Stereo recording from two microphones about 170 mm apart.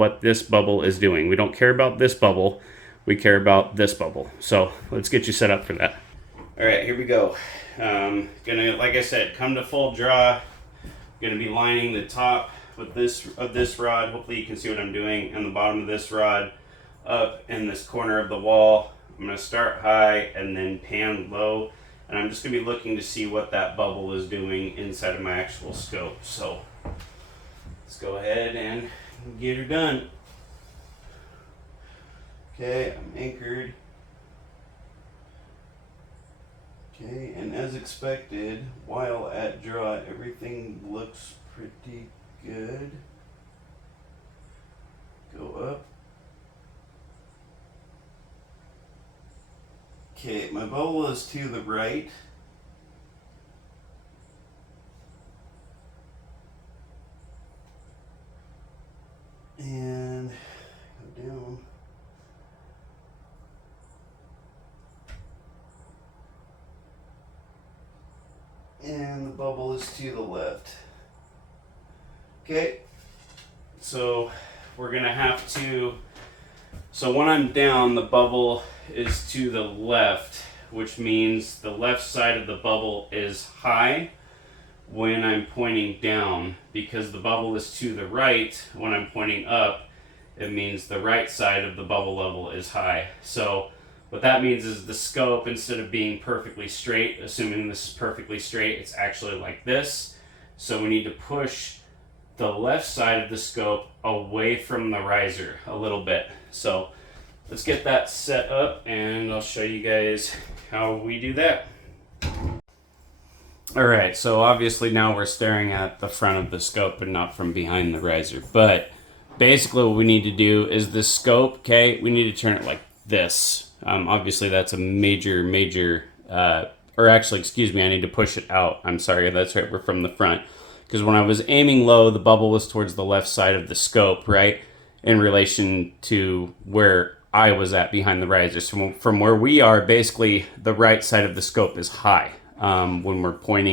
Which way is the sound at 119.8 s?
30° left (ahead or behind).